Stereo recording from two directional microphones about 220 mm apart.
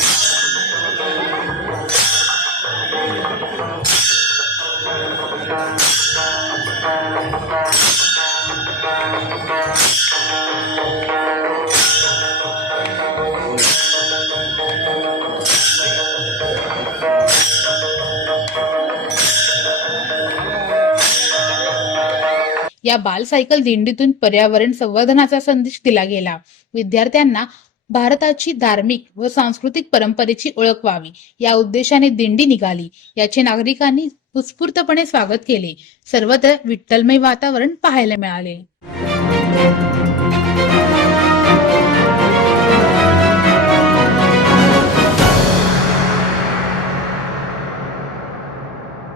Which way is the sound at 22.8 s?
30° left (ahead or behind).